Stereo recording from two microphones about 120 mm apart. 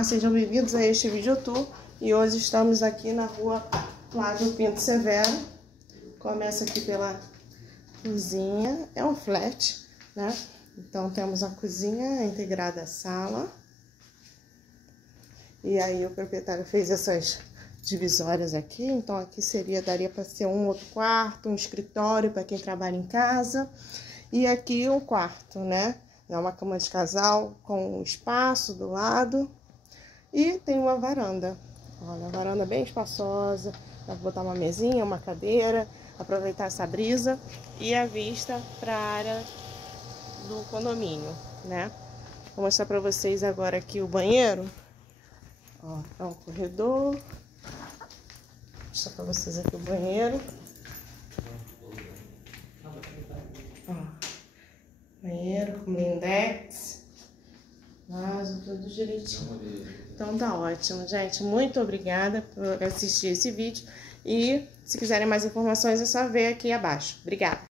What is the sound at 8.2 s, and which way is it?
A woman's voice, 20° right (ahead or behind).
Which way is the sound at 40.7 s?
Centre (ahead or behind).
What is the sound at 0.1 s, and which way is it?
A woman's voice, 15° right (ahead or behind).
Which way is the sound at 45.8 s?
20° right (ahead or behind).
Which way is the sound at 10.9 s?
10° right (ahead or behind).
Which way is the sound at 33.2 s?
35° right (ahead or behind).